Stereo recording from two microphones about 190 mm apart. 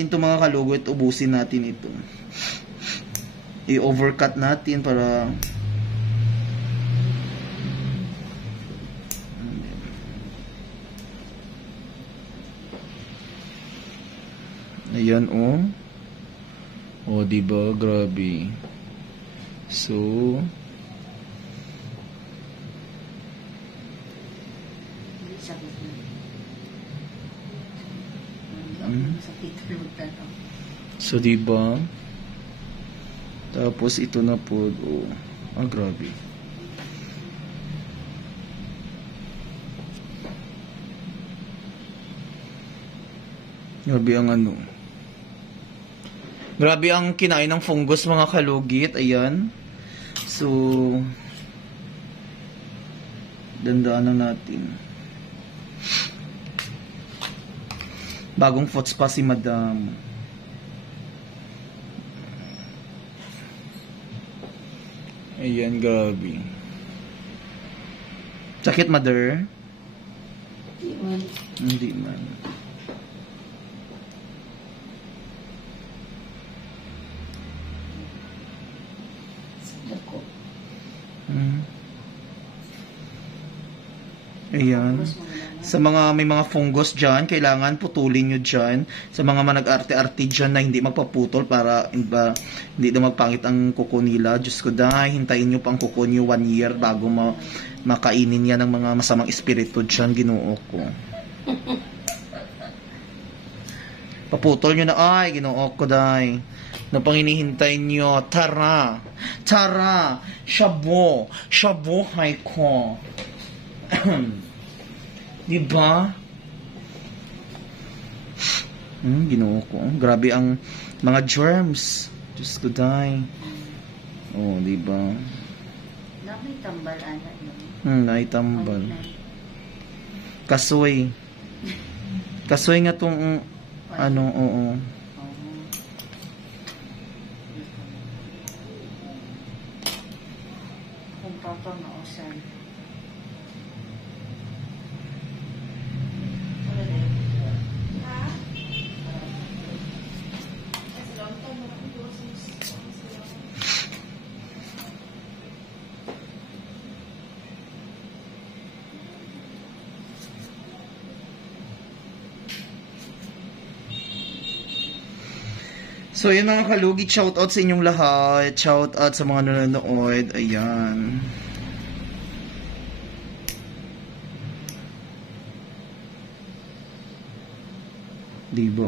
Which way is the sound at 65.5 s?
40° right (ahead or behind).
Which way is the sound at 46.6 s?
45° right (ahead or behind).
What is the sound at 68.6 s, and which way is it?
Speech, 65° right (ahead or behind).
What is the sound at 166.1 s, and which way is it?
A man's voice, 60° right (ahead or behind).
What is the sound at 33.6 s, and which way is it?
Speech, 60° right (ahead or behind).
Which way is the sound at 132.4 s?
60° right (ahead or behind).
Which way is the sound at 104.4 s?
60° right (ahead or behind).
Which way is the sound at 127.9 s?
60° right (ahead or behind).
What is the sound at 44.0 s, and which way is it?
Speech, 65° right (ahead or behind).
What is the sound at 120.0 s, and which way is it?
Speech, 65° right (ahead or behind).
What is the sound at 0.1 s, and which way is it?
Speech, 60° right (ahead or behind).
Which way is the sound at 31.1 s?
50° right (ahead or behind).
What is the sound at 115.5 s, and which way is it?
Speech, 55° right (ahead or behind).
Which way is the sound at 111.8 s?
50° right (ahead or behind).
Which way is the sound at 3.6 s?
60° right (ahead or behind).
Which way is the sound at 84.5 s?
65° right (ahead or behind).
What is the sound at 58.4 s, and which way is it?
Speech, 65° right (ahead or behind).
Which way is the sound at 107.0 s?
50° right (ahead or behind).